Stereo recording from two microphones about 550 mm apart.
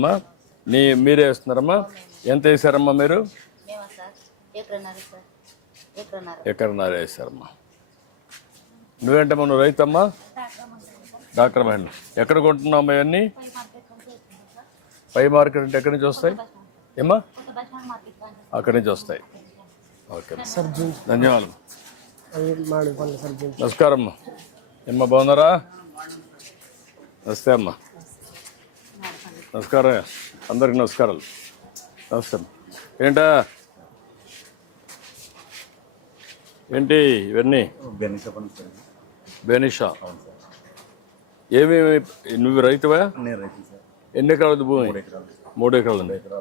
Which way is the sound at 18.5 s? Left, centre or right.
Left.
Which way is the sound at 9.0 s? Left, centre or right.
Left.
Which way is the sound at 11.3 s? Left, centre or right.
Left.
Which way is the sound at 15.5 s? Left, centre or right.
Left.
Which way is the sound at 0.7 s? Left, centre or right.
Left.